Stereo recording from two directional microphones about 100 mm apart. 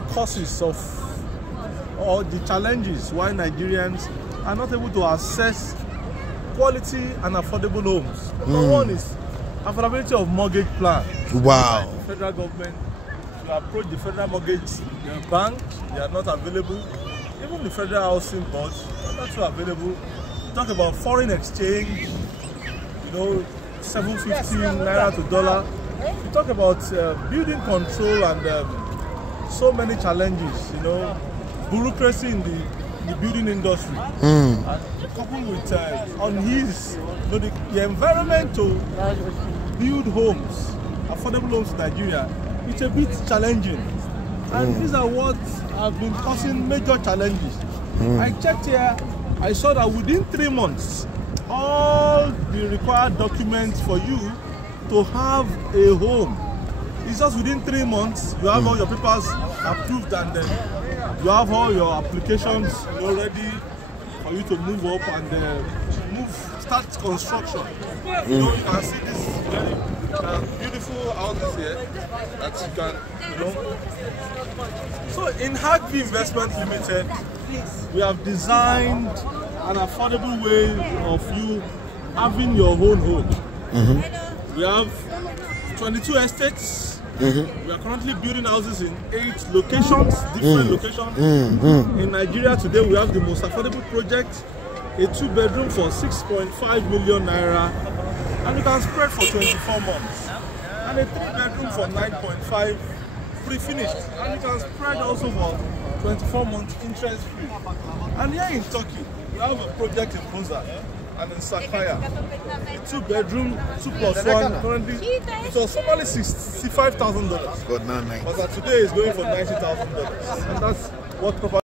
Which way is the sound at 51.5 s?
35° right (ahead or behind).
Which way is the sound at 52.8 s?
35° right (ahead or behind).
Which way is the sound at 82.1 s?
55° right (ahead or behind).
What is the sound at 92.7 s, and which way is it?
A man's voice, 45° right (ahead or behind).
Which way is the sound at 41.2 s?
40° right (ahead or behind).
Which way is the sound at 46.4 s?
40° right (ahead or behind).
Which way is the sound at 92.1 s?
60° right (ahead or behind).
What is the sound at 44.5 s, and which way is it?
Speech, 30° right (ahead or behind).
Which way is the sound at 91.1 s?
40° right (ahead or behind).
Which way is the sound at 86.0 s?
55° right (ahead or behind).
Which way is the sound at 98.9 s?
25° right (ahead or behind).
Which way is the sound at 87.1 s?
40° right (ahead or behind).